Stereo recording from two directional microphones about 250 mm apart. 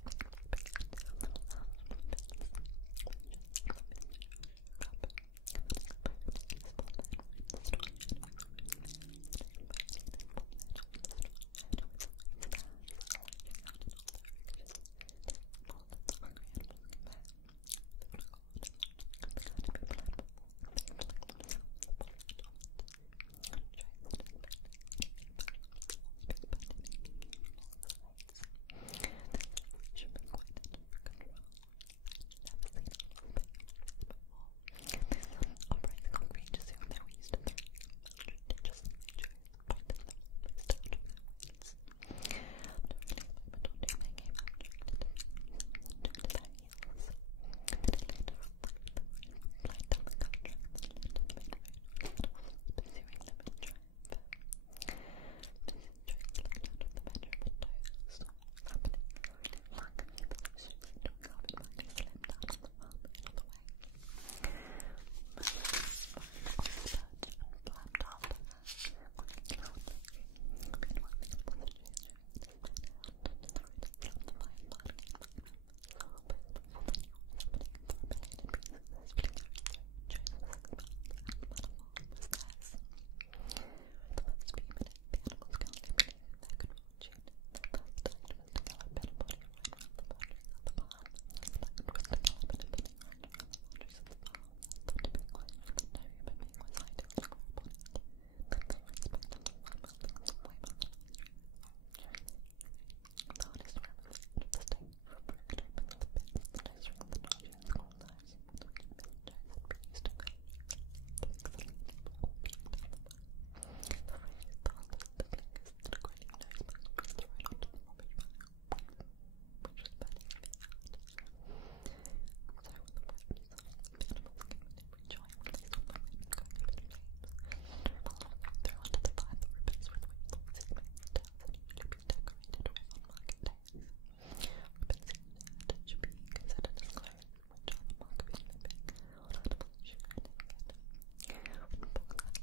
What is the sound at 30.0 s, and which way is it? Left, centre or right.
Chewing, left.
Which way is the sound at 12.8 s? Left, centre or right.
Left.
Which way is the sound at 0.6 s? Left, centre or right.
Centre.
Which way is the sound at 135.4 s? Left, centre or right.
Right.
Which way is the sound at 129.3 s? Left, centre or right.
Centre.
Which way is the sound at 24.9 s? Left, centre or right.
Left.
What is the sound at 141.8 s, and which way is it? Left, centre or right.
Chewing, centre.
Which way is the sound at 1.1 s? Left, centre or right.
Centre.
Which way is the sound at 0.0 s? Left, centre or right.
Centre.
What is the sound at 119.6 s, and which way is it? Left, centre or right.
Chewing, centre.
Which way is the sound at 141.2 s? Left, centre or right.
Centre.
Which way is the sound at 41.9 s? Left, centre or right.
Left.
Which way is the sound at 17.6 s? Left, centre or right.
Left.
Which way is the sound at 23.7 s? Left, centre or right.
Left.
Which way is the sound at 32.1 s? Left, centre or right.
Centre.